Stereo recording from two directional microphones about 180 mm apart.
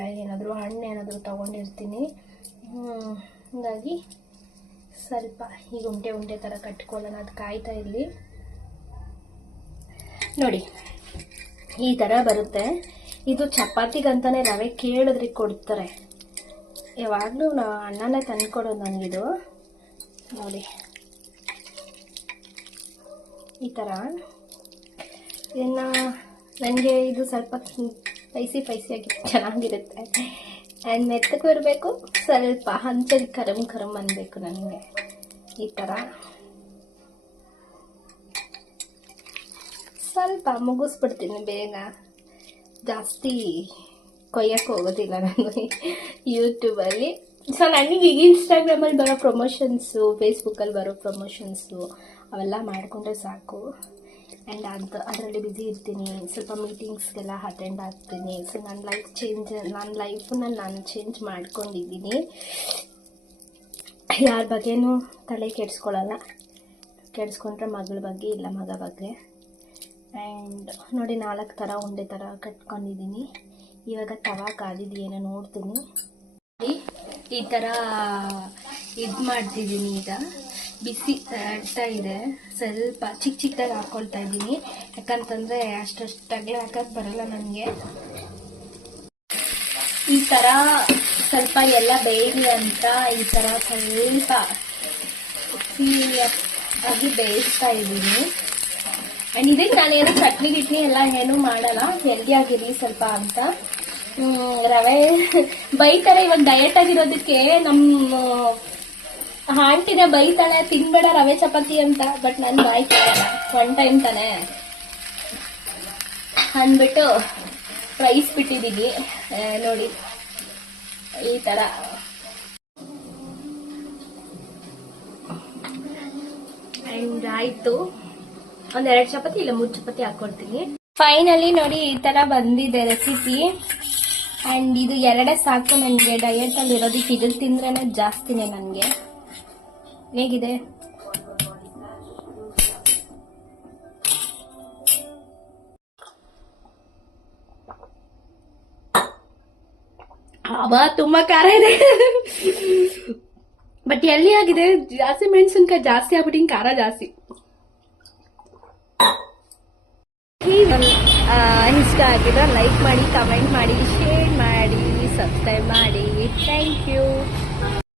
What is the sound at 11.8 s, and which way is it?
Speech, centre (ahead or behind).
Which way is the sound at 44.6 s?
15° left (ahead or behind).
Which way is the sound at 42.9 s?
Centre (ahead or behind).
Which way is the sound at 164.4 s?
15° right (ahead or behind).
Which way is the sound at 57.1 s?
5° left (ahead or behind).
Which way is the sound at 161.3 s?
15° right (ahead or behind).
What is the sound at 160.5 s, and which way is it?
Vehicle, 15° right (ahead or behind).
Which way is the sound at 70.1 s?
5° left (ahead or behind).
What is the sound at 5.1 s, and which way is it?
Speech, 5° left (ahead or behind).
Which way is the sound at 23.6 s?
Centre (ahead or behind).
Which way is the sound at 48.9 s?
5° left (ahead or behind).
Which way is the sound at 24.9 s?
Centre (ahead or behind).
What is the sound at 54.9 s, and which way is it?
Speech, centre (ahead or behind).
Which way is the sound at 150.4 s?
10° right (ahead or behind).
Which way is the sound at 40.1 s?
Centre (ahead or behind).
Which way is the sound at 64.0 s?
Centre (ahead or behind).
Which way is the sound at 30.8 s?
Centre (ahead or behind).